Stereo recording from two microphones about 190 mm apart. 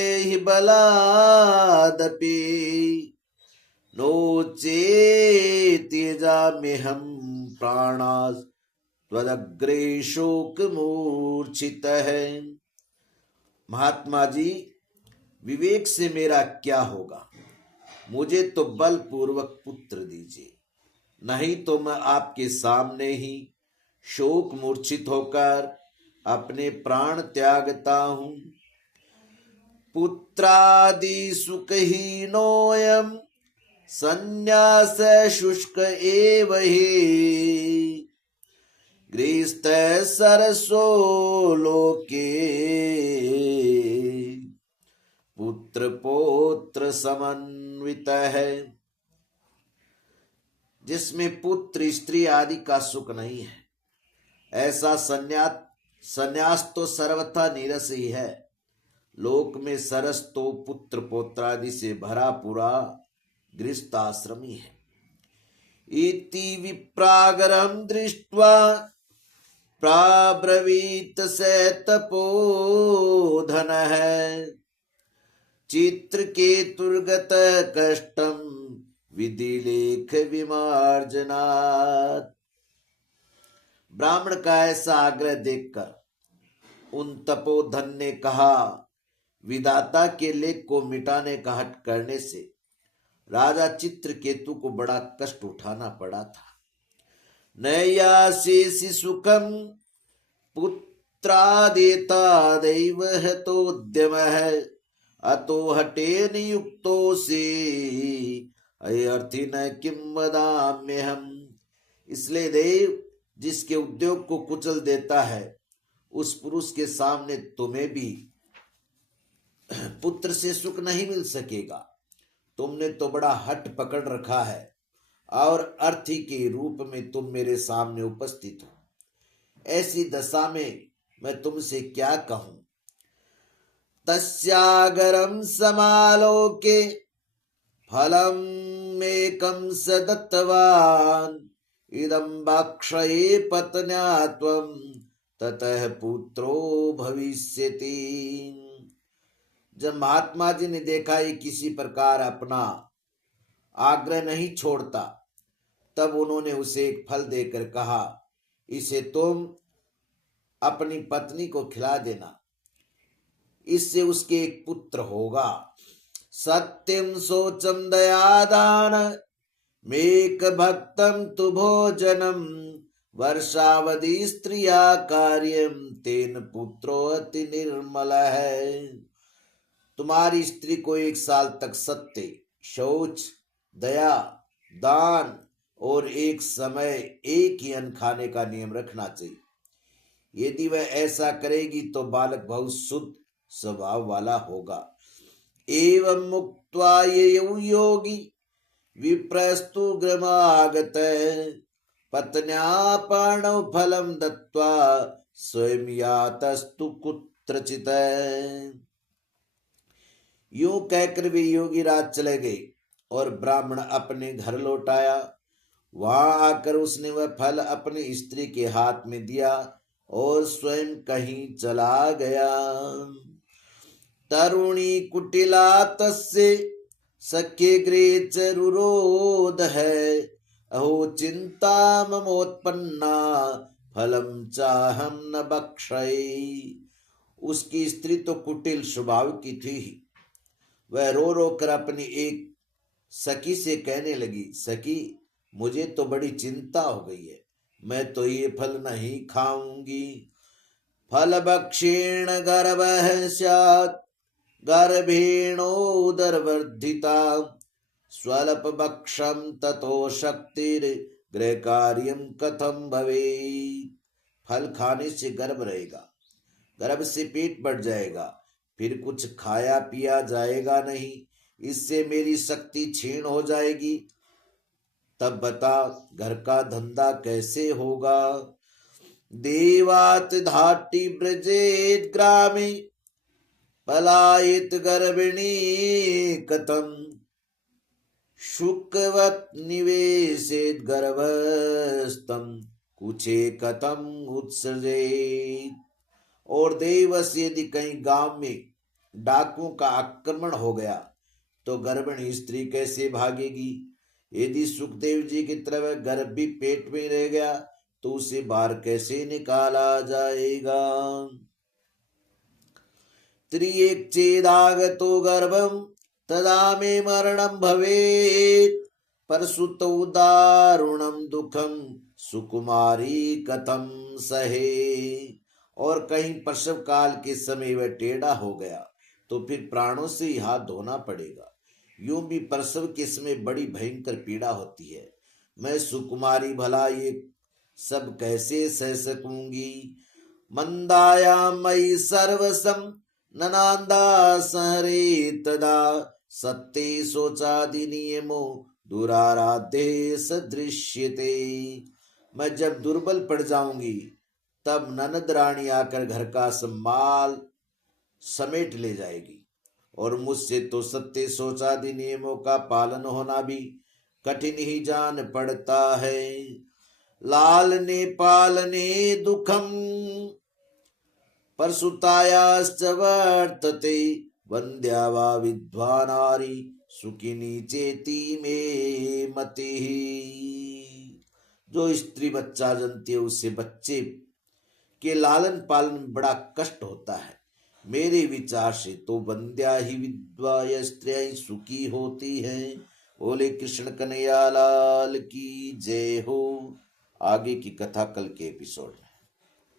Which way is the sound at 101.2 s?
35° right (ahead or behind).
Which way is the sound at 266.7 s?
35° right (ahead or behind).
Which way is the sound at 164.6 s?
30° right (ahead or behind).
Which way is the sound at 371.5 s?
35° right (ahead or behind).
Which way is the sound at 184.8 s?
30° right (ahead or behind).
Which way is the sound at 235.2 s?
35° right (ahead or behind).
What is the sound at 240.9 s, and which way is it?
Mantra, 35° right (ahead or behind).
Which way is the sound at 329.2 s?
35° right (ahead or behind).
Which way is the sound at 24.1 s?
40° right (ahead or behind).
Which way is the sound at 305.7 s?
35° right (ahead or behind).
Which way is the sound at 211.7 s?
35° right (ahead or behind).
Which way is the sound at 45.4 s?
35° right (ahead or behind).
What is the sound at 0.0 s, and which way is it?
Mantra, 40° right (ahead or behind).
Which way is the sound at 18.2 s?
40° right (ahead or behind).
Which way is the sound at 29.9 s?
40° right (ahead or behind).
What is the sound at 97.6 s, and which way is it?
Speech, 35° right (ahead or behind).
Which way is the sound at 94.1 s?
35° right (ahead or behind).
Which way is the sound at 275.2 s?
35° right (ahead or behind).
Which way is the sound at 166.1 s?
30° right (ahead or behind).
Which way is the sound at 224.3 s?
35° right (ahead or behind).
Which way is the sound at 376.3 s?
35° right (ahead or behind).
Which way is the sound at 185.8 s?
30° right (ahead or behind).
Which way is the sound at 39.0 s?
35° right (ahead or behind).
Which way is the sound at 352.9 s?
35° right (ahead or behind).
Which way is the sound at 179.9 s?
30° right (ahead or behind).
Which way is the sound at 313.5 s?
35° right (ahead or behind).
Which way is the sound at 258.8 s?
35° right (ahead or behind).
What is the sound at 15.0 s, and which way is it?
A man's voice, 40° right (ahead or behind).